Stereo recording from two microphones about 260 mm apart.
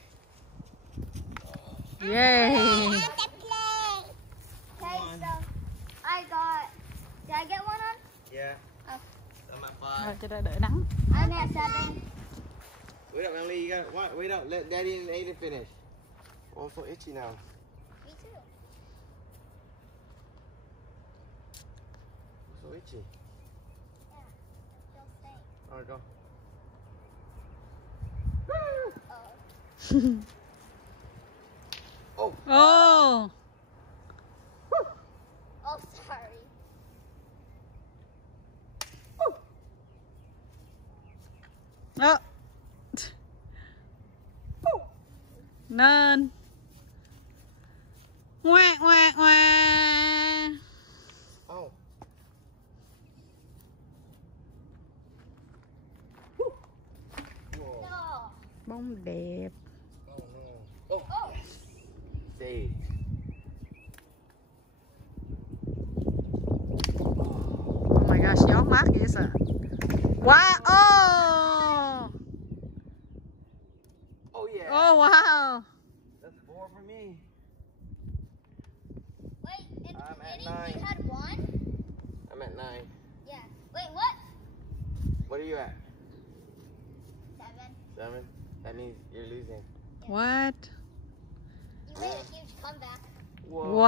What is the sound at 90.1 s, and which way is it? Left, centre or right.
Speech, centre.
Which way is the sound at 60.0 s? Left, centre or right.
Right.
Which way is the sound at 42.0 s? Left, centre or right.
Centre.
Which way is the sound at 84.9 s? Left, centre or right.
Centre.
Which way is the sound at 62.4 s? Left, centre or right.
Centre.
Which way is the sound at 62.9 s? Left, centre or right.
Centre.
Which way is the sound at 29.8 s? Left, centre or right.
Centre.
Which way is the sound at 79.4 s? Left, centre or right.
Centre.